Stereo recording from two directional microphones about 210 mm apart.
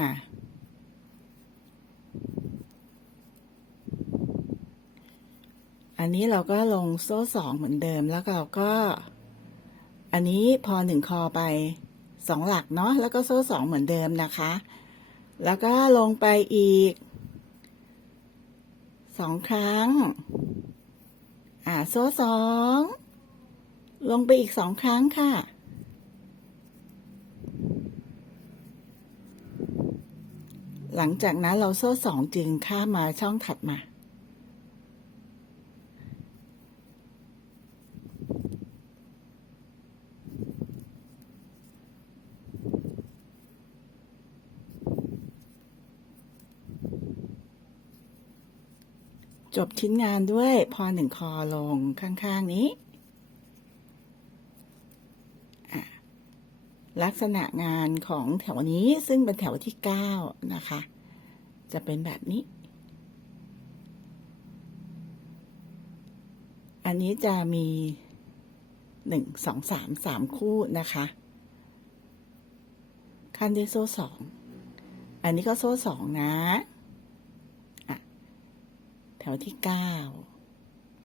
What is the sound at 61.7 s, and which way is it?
Speech, 25° left (ahead or behind).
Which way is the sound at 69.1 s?
25° left (ahead or behind).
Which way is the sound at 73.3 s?
25° left (ahead or behind).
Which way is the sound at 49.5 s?
25° left (ahead or behind).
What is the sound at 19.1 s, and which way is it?
Speech, 25° left (ahead or behind).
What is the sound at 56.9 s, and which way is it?
Speech, 25° left (ahead or behind).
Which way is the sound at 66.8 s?
25° left (ahead or behind).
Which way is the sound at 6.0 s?
25° left (ahead or behind).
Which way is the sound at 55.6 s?
30° left (ahead or behind).